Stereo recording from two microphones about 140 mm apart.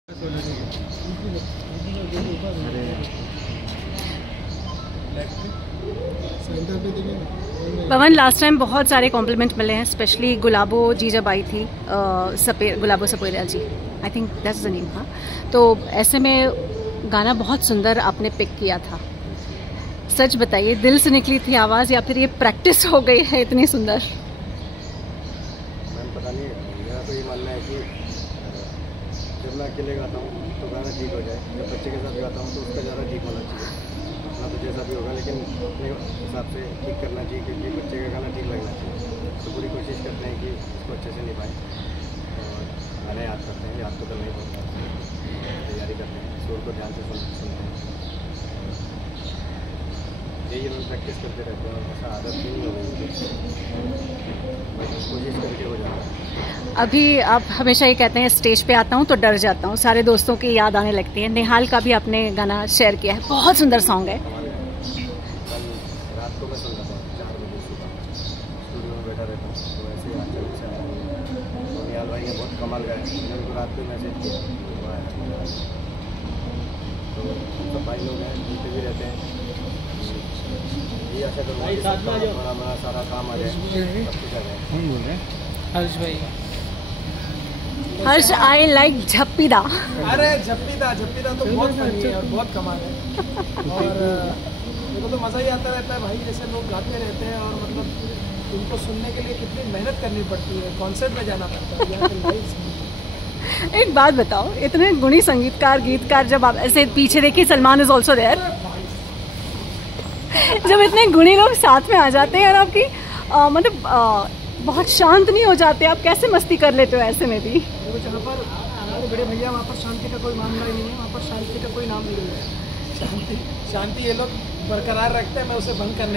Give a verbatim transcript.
पवन, last time बहुत सारे complement मिले हैं, स्पेशली गुलाबो जी जब आई थी, सपे गुलाबो सपेरा जी, I think that's the name. हाँ, तो ऐसे में गाना बहुत सुंदर आपने पिक किया था। सच बताइए, दिल से निकली थी आवाज़ या फिर ये प्रैक्टिस हो गई है इतनी सुंदर? मैम पता नहीं, मेरा तो ये मानना है कि जब मैं अकेले गाता हूँ तो गाना ठीक हो जाए, जब बच्चे के साथ गाता हूँ तो उसका ज़्यादा ठीक होना चाहिए। अपना तो जैसा भी होगा, लेकिन अपने हिसाब से ठीक करना चाहिए, क्योंकि बच्चे का गाना ठीक लगना चाहिए। तो पूरी कोशिश करते हैं कि उसको अच्छे से निभाएं और गाने याद करते हैं, याद तो करना ही पड़ता है, तैयारी करते हैं, सुर को ध्यान से सुनते हैं, यही हम प्रैक्टिस करते रहते हैं। ऐसा आदत नहीं हो गई, कोशिश करके हो जाता है। अभी आप हमेशा ये कहते हैं स्टेज पे आता हूँ तो डर जाता हूँ, सारे दोस्तों की याद आने लगती है। निहाल का भी आपने गाना शेयर किया है, बहुत सुंदर सॉन्ग है। कल रात को मैं सुन रहा था, चार बजे सुबह स्टूडियो में बैठा रहता हूँ, तो ऐसे ही अचानक से आया तो निहाल भाई ने बहुत कमाल गाया। मैंने उनको रात को मैसेज किया, तो सब भाई लोग हैं, जीते भी रहते हैं। ये आशा करूँगा हमारा हमारा सारा काम आ जाए, सब कुछ आ जाए। कौन बोल रहे हैं? हर्ष भाई। हर्ष, आई लाइक झप्पीदा। अरे झप्पीदा झप्पीदा तो बहुत फनी है और बहुत कमाल है, और मेरे को तो मज़ा ही आता रहता है भाई, जैसे लोग गाते रहते हैं और मतलब उनको सुनने के लिए कितनी मेहनत करनी पड़ती है, कॉन्सर्ट में जाना पड़ता है। एक बात बताओ, इतने गुणी संगीतकार गीतकार, जब आप ऐसे पीछे देखिए सलमान इज ऑल्सो देयर, जब इतने गुणी लोग साथ में आ जाते हैं और आपकी आ, मतलब आ, बहुत शांत नहीं हो जाते? आप कैसे मस्ती कर लेते हो ऐसे में भी? जहाँ पर हमारे बड़े भैया, वहाँ पर शांति का कोई मामला ही नहीं है, वहाँ पर शांति का कोई नाम नहीं है। शांति शांति ये लोग बरकरार रखते हैं, मैं उसे भंग करने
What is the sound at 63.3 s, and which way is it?
A woman's voice, 30° left (ahead or behind).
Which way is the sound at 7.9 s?
10° left (ahead or behind).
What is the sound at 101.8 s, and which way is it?
A woman's voice, 20° left (ahead or behind).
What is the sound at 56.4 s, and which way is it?
A woman's voice, 25° left (ahead or behind).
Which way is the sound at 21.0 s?
25° left (ahead or behind).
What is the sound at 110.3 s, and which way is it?
A woman's voice, 20° left (ahead or behind).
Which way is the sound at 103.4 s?
20° left (ahead or behind).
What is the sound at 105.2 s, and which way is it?
A woman's voice, 20° left (ahead or behind).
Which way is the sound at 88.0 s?
25° left (ahead or behind).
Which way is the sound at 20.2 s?
30° left (ahead or behind).